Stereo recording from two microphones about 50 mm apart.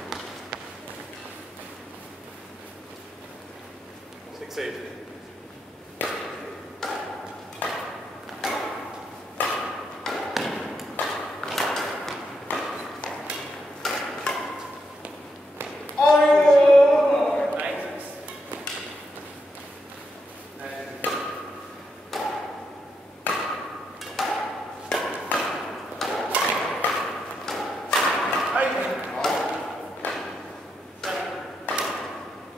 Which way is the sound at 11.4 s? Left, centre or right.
Centre.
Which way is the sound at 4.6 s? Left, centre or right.
Centre.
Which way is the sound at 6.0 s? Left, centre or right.
Left.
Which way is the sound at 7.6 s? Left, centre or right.
Left.